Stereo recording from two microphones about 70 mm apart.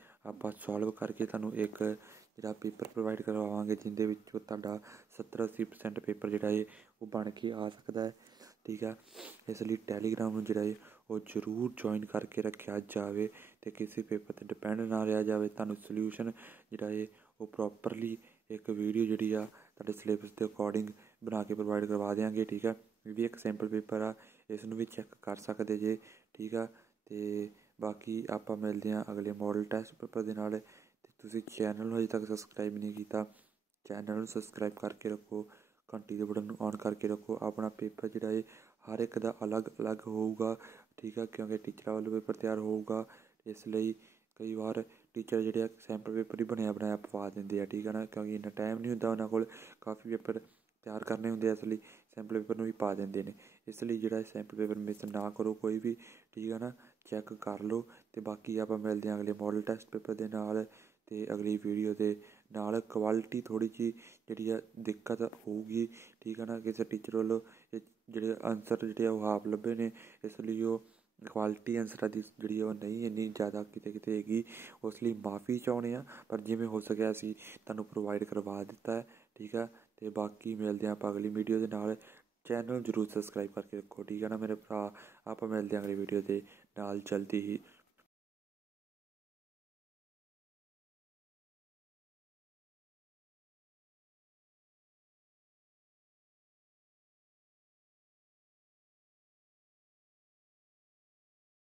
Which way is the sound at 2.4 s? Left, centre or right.
Right.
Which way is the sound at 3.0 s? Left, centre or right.
Right.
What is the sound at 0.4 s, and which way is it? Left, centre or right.
Speech, right.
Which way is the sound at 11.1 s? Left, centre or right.
Right.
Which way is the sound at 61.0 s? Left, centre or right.
Right.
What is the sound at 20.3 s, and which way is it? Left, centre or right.
Speech, right.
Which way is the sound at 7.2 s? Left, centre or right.
Right.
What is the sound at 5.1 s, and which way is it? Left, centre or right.
Speech, right.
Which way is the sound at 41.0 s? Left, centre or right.
Right.